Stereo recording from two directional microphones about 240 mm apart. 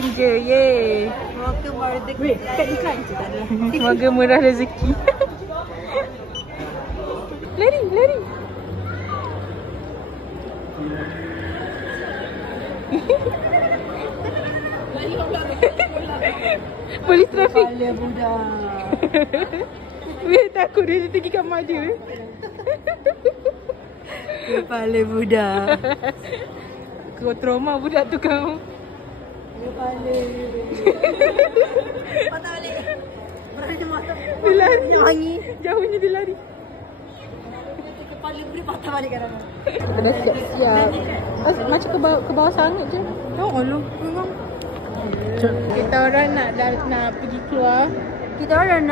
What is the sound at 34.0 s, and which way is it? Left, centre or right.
Chatter, centre.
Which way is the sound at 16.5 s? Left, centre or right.
Left.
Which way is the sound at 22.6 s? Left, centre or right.
Centre.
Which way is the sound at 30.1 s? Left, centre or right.
Centre.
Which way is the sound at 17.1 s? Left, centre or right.
Centre.